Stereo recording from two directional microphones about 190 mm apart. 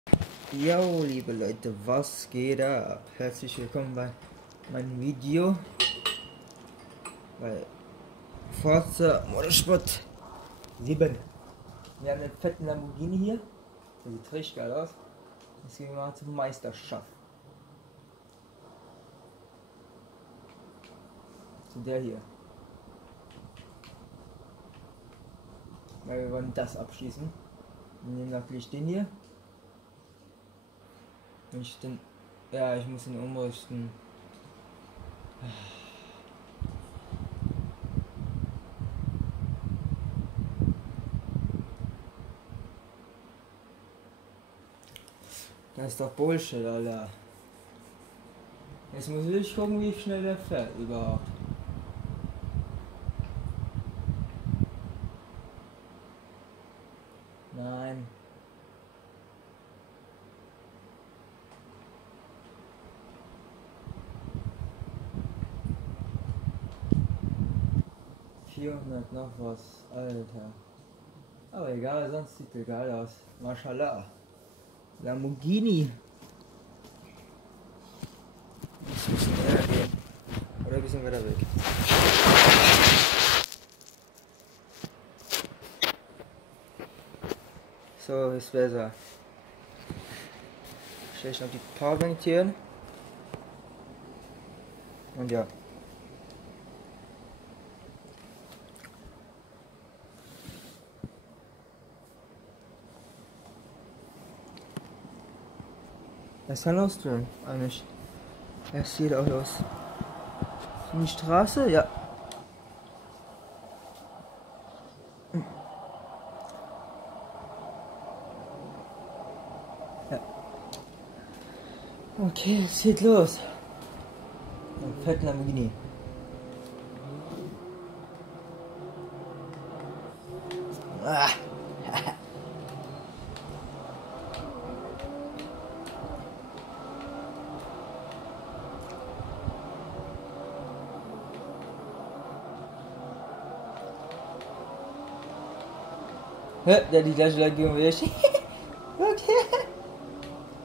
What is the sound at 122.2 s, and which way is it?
A woman's voice, 25° right (ahead or behind).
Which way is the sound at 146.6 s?
20° right (ahead or behind).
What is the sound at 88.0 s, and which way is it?
Speech, 5° right (ahead or behind).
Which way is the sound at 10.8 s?
40° right (ahead or behind).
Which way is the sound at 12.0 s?
30° right (ahead or behind).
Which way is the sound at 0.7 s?
45° right (ahead or behind).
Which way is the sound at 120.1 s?
15° left (ahead or behind).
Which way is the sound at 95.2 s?
5° right (ahead or behind).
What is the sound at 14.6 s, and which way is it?
Speech, 35° right (ahead or behind).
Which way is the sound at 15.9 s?
35° right (ahead or behind).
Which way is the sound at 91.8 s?
5° right (ahead or behind).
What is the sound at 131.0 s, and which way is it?
Speech, 20° right (ahead or behind).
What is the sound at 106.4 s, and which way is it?
Speech, 15° right (ahead or behind).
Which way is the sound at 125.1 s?
25° right (ahead or behind).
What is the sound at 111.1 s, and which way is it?
Speech, 5° left (ahead or behind).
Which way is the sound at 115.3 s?
15° left (ahead or behind).